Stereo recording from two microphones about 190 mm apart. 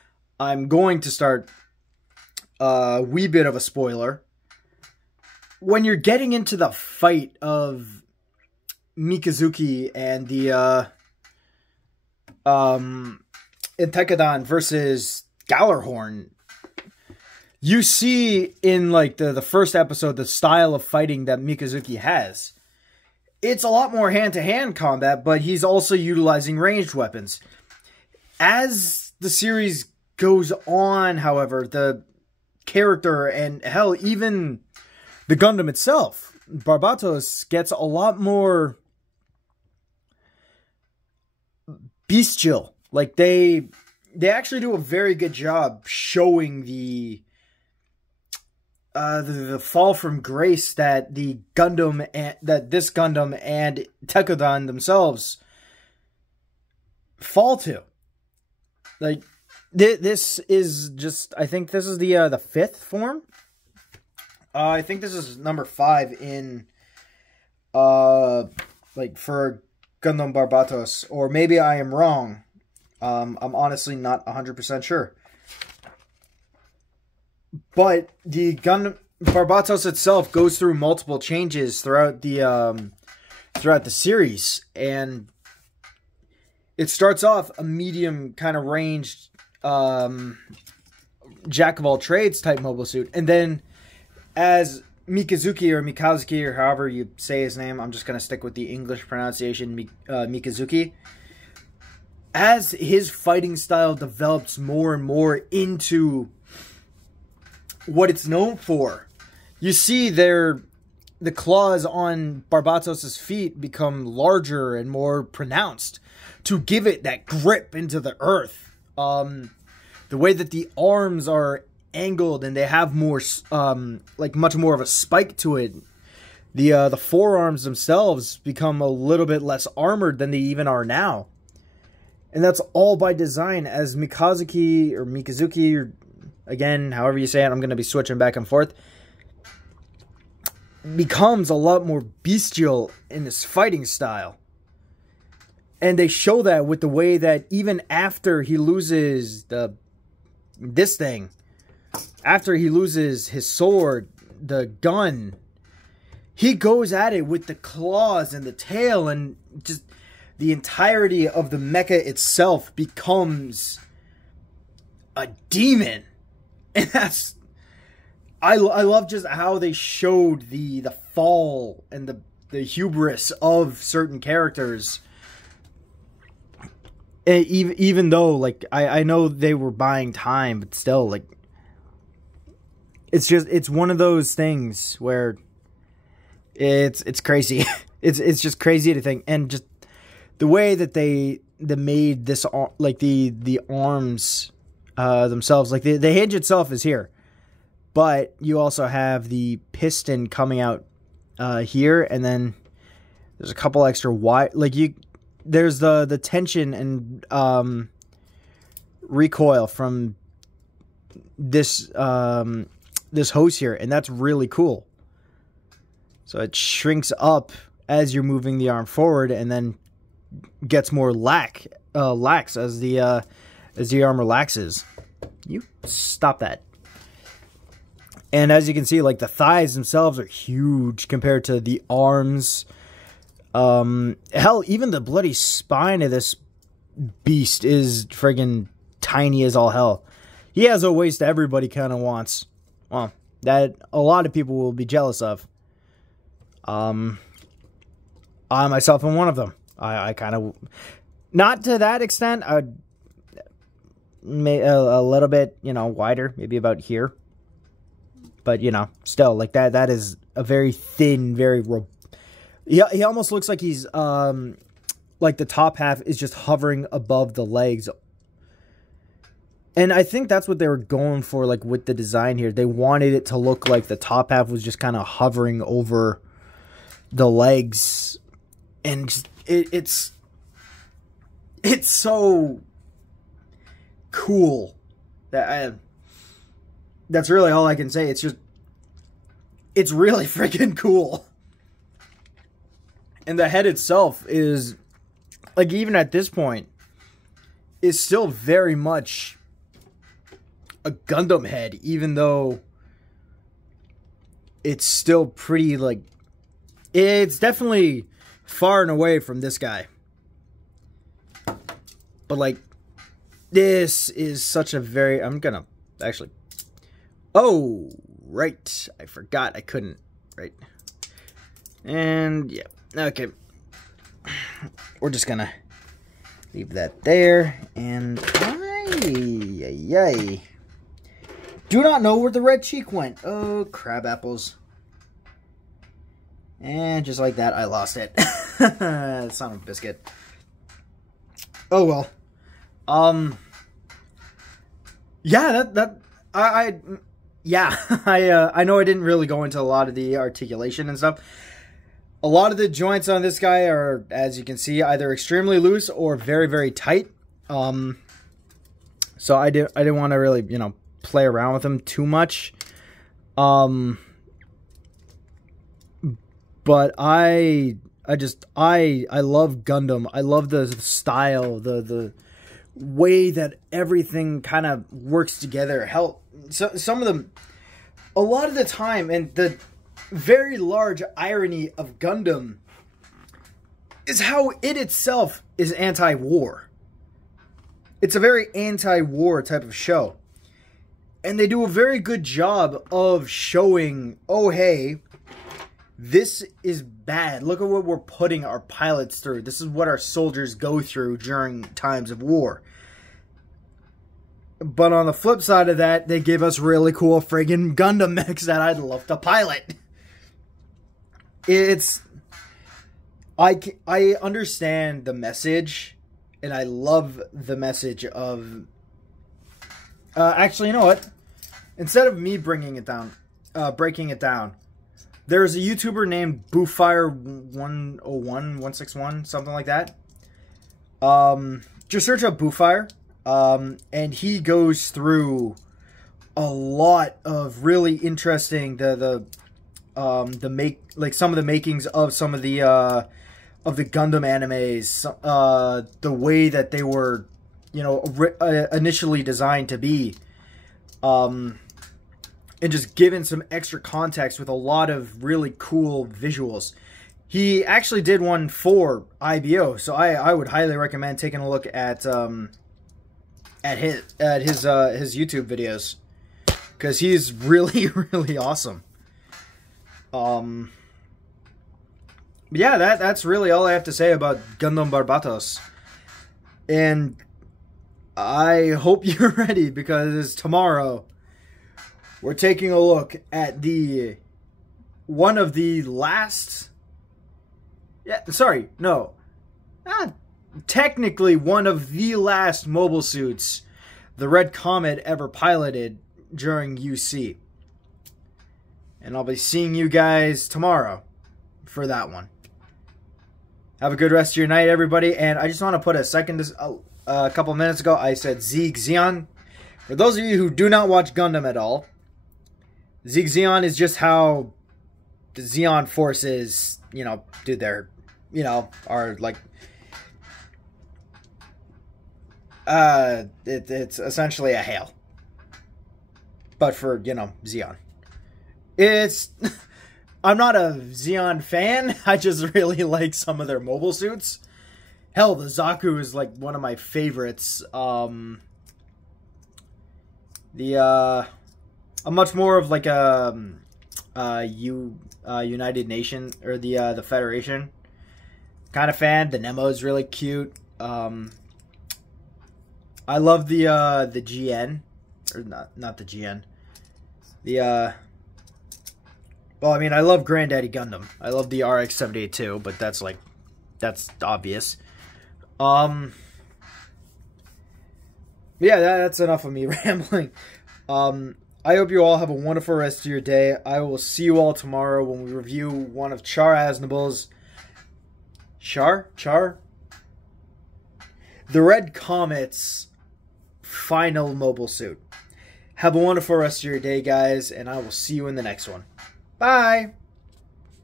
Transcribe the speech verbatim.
I'm going to start a wee bit of a spoiler. When you're getting into the fight of Mikazuki and the uh, um, Intekadan versus Gjallarhorn, you see in like the, the first episode the style of fighting that Mikazuki has. It's a lot more hand-to-hand combat, but he's also utilizing ranged weapons. As the series goes on, however, the character and, hell, even the Gundam itself, Barbatos, gets a lot more bestial. Like, they, they actually do a very good job showing the... Uh, the, the fall from grace that the Gundam and that this Gundam and Intekadan themselves fall to. Like th this is just, I think this is the uh, the fifth form. Uh, I think this is number five in uh like for Gundam Barbatos, or maybe I am wrong. Um, I'm honestly not a hundred percent sure. But the Gundam Barbatos itself goes through multiple changes throughout the um, throughout the series, and it starts off a medium kind of ranged um, jack of all trades type mobile suit, and then as Mikazuki or Mikazuki or however you say his name, I'm just gonna stick with the English pronunciation, uh, Mikazuki. As his fighting style develops more and more into what it's known for, you see their the claws on Barbatos' feet become larger and more pronounced to give it that grip into the earth. Um, the way that the arms are angled and they have more, um, like much more of a spike to it. The uh, the forearms themselves become a little bit less armored than they even are now, and that's all by design. As Mikazuki or Mikazuki or again, however you say it, I'm going to be switching back and forth, becomes a lot more bestial in this fighting style. And they show that with the way that even after he loses the this thing, after he loses his sword, the gun, he goes at it with the claws and the tail, and just the entirety of the mecha itself becomes a demon. And that's, I, I love just how they showed the, the fall and the, the hubris of certain characters. And even, even though, like, I, I know they were buying time, but still, like, it's just, it's one of those things where it's, it's crazy. it's, it's just crazy to think. And just the way that they, they made this, like, the, the arms uh, themselves, like, the, the hinge itself is here. But you also have the piston coming out uh, here, and then there's a couple extra wide, like, you, there's the, the tension and um, recoil from this, um, this hose here, and that's really cool. So it shrinks up as you're moving the arm forward, and then gets more lax, uh, lax as the uh, as the arm relaxes. You stop that. And as you can see, like, the thighs themselves are huge compared to the arms. Um, hell, even the bloody spine of this beast is friggin' tiny as all hell. He has a waist everybody kind of wants. Well, that a lot of people will be jealous of. Um, I myself am one of them. I, I kind of, not to that extent. I would may a, a little bit, you know, wider, maybe about here. But you know, still, like that. That is a very thin, very. Ro he he almost looks like he's um, like the top half is just hovering above the legs. And I think that's what they were going for, like, with the design here. They wanted it to look like the top half was just kind of hovering over the legs. And just, it, it's... It's so cool. That I, that's really all I can say. It's just... It's really freaking cool. And the head itself is... Like, even at this point, is still very much a Gundam head, even though it's still pretty, like, it's definitely far and away from this guy. But like, this is such a very, I'm gonna actually, oh, right. I forgot I couldn't, right. And yeah, okay. We're just gonna leave that there. And ay, ay, ay. Do not know where the red cheek went. Oh, crab apples. And just like that, I lost it. Son of a biscuit. Oh well. Um. Yeah, that that I, I yeah I uh, I know I didn't really go into a lot of the articulation and stuff. A lot of the joints on this guy are, as you can see, either extremely loose or very very tight. Um. So I did I didn't want to really you know play around with them too much. Um. But I, I just, I, I love Gundam. I love the style, the, the way that everything kind of works together. Hell, so, some of them, a lot of the time, and the very large irony of Gundam is how it itself is anti-war. It's a very anti-war type of show. And they do a very good job of showing, oh, hey, this is bad. Look at what we're putting our pilots through. This is what our soldiers go through during times of war. But on the flip side of that, they give us really cool friggin' Gundam mechs that I'd love to pilot. It's... I, I understand the message, and I love the message of... Uh, actually, you know what? Instead of me bringing it down, uh, breaking it down, there's a YouTuber named Boofire one oh one, one sixty-one, something like that. Um, just search up Boofire, um, and he goes through a lot of really interesting the the um, the make like some of the makings of some of the uh, of the Gundam animes, uh, the way that they were, you know, uh, initially designed to be. Um. And just given some extra context with a lot of really cool visuals. He actually did one for I B O, so I, I would highly recommend taking a look at um at his at his uh, his YouTube videos, because he's really really awesome. Um, yeah, that that's really all I have to say about Gundam Barbatos, and I hope you're ready, because tomorrow we're taking a look at the one of the last, yeah, sorry, no, ah, technically one of the last mobile suits the Red Comet ever piloted during U C. And I'll be seeing you guys tomorrow for that one. Have a good rest of your night, everybody. And I just want to put a second, uh, a couple minutes ago, I said Zeeg Zeon. For those of you who do not watch Gundam at all, Zeeg Zeon is just how the Zeon forces, you know, do their, you know, are like, uh, it, it's essentially a hail. But for, you know, Zeon. It's, I'm not a Zeon fan, I just really like some of their mobile suits. Hell, the Zaku is like one of my favorites. Um, the, uh, I'm much more of like a, uh, U, uh, United Nation, or the, uh, the Federation kind of fan. The Nemo is really cute. Um, I love the, uh, the G N, or not, not the G N. The, uh, well, I mean, I love Granddaddy Gundam. I love the R X seventy-eight too, but that's like, that's obvious. Um, yeah, that, that's enough of me rambling. Um, I hope you all have a wonderful rest of your day. I will see you all tomorrow when we review one of Char Aznabul's, Char? Char? The Red Comet's final mobile suit. Have a wonderful rest of your day, guys, and I will see you in the next one. Bye!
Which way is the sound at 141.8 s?
5° right (ahead or behind).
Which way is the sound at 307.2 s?
5° right (ahead or behind).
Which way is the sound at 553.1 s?
10° left (ahead or behind).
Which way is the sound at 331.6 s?
20° left (ahead or behind).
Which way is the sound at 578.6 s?
5° right (ahead or behind).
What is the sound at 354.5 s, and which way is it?
Speech, centre (ahead or behind).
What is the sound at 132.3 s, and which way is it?
Speech, 15° right (ahead or behind).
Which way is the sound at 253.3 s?
15° left (ahead or behind).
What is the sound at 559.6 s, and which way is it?
Speech, 10° left (ahead or behind).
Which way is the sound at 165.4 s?
5° left (ahead or behind).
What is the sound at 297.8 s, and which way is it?
Speech, centre (ahead or behind).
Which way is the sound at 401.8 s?
5° left (ahead or behind).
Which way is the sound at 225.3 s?
10° right (ahead or behind).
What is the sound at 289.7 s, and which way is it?
Speech, 10° left (ahead or behind).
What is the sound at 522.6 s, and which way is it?
Speech, centre (ahead or behind).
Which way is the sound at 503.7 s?
5° left (ahead or behind).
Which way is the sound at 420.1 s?
25° left (ahead or behind).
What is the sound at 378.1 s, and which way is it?
Speech, 10° left (ahead or behind).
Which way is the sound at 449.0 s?
10° left (ahead or behind).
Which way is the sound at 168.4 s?
10° left (ahead or behind).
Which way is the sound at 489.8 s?
5° left (ahead or behind).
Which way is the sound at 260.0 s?
15° left (ahead or behind).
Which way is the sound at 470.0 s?
Centre (ahead or behind).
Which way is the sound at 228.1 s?
15° left (ahead or behind).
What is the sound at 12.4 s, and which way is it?
Speech, 5° right (ahead or behind).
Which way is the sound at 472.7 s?
5° left (ahead or behind).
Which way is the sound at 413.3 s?
5° right (ahead or behind).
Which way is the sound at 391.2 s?
5° left (ahead or behind).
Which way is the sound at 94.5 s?
5° left (ahead or behind).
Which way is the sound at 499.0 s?
5° left (ahead or behind).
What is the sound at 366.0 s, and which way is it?
Speech, 5° right (ahead or behind).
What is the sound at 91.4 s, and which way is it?
Speech, 5° right (ahead or behind).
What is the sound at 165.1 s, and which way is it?
Speech, 5° left (ahead or behind).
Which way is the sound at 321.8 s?
5° right (ahead or behind).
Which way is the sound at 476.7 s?
5° right (ahead or behind).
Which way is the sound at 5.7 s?
10° left (ahead or behind).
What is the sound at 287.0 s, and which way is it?
Speech, 15° left (ahead or behind).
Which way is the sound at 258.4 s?
10° left (ahead or behind).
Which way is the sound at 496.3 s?
Centre (ahead or behind).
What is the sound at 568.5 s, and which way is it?
Speech, 5° right (ahead or behind).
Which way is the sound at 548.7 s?
5° left (ahead or behind).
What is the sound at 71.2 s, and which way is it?
Speech, 10° left (ahead or behind).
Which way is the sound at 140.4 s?
5° right (ahead or behind).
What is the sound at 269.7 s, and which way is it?
Speech, 10° left (ahead or behind).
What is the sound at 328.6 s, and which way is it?
Speech, 5° right (ahead or behind).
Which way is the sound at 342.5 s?
5° left (ahead or behind).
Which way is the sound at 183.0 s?
15° right (ahead or behind).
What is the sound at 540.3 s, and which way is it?
Speech, 10° left (ahead or behind).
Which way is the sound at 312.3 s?
Centre (ahead or behind).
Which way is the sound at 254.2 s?
15° left (ahead or behind).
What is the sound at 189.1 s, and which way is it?
Speech, 5° left (ahead or behind).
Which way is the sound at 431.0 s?
10° left (ahead or behind).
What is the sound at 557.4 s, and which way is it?
Speech, 10° left (ahead or behind).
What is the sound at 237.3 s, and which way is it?
Speech, 20° left (ahead or behind).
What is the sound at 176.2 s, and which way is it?
Speech, 5° right (ahead or behind).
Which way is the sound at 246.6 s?
5° left (ahead or behind).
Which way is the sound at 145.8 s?
10° right (ahead or behind).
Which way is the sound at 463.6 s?
5° left (ahead or behind).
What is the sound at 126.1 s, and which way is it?
Speech, centre (ahead or behind).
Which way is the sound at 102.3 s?
5° left (ahead or behind).